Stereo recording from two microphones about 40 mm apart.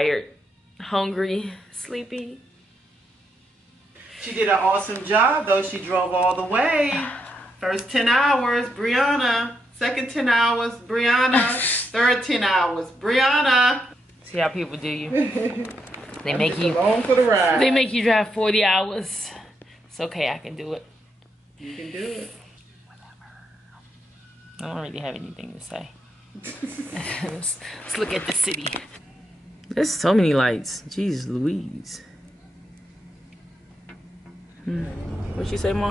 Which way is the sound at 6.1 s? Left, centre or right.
Right.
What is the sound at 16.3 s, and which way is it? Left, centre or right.
A woman's voice, centre.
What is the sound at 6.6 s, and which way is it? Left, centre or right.
Speech, right.